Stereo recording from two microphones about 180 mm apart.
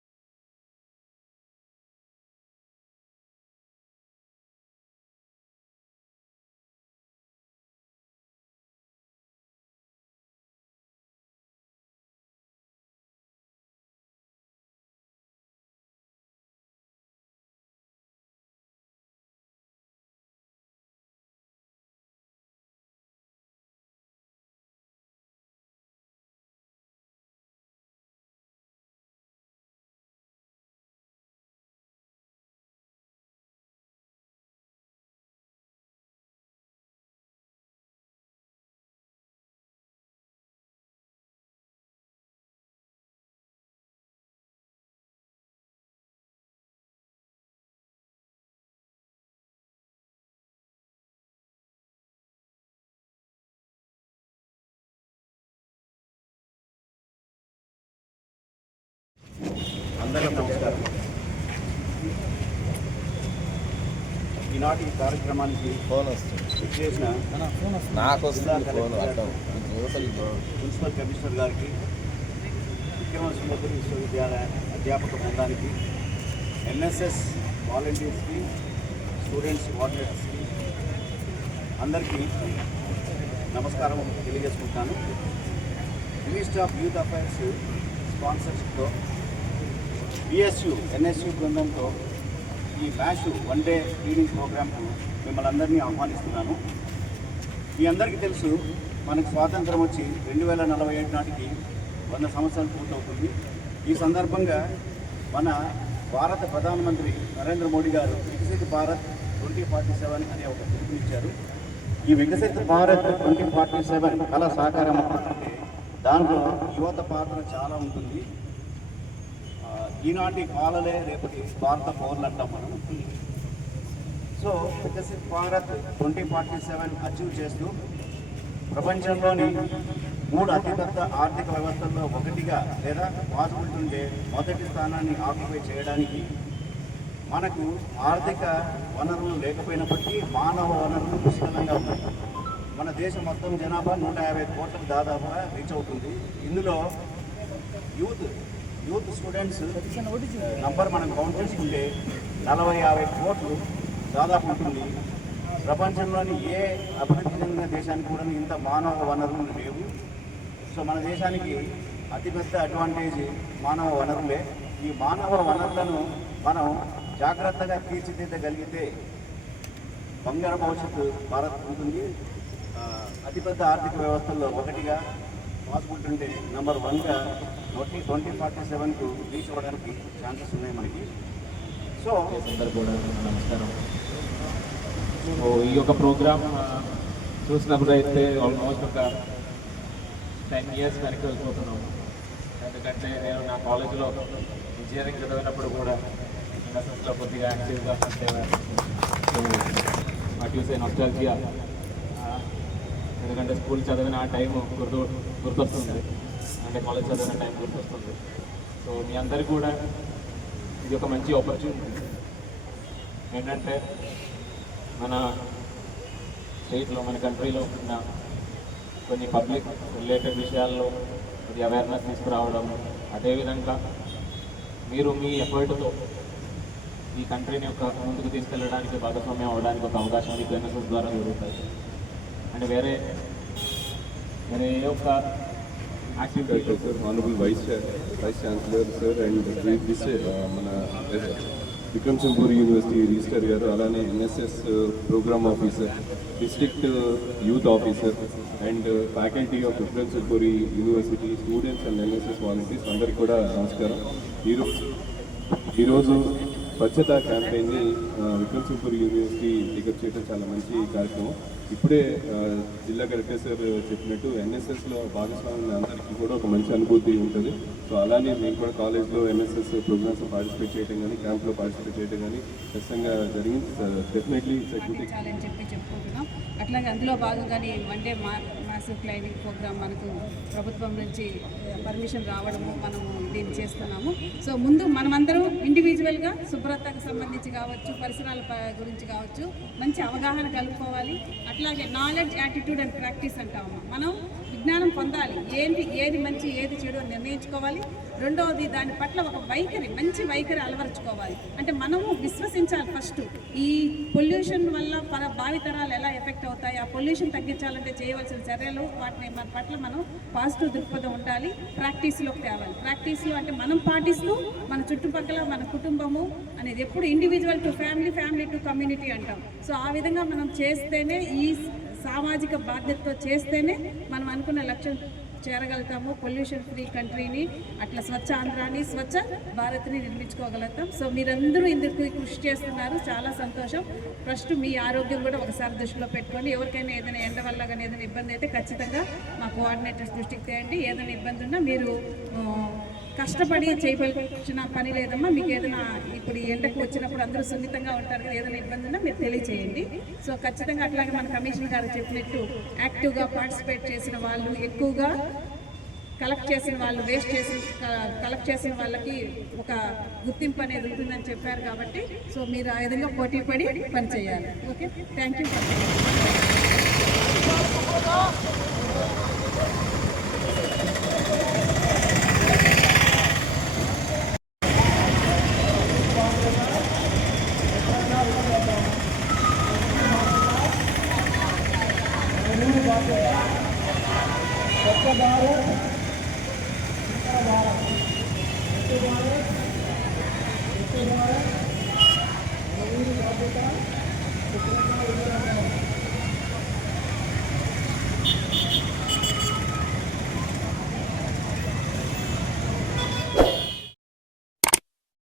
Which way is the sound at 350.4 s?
35° right (ahead or behind).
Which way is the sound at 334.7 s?
50° right (ahead or behind).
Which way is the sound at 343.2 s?
45° right (ahead or behind).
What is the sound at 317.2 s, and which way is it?
A woman's voice, 55° right (ahead or behind).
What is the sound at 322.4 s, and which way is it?
A woman's voice, 45° right (ahead or behind).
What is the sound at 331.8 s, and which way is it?
A woman's voice, 50° right (ahead or behind).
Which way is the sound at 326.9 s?
50° right (ahead or behind).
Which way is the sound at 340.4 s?
50° right (ahead or behind).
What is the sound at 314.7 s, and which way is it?
A man's voice, 55° right (ahead or behind).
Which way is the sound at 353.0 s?
45° right (ahead or behind).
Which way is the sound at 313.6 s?
45° right (ahead or behind).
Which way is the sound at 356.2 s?
40° right (ahead or behind).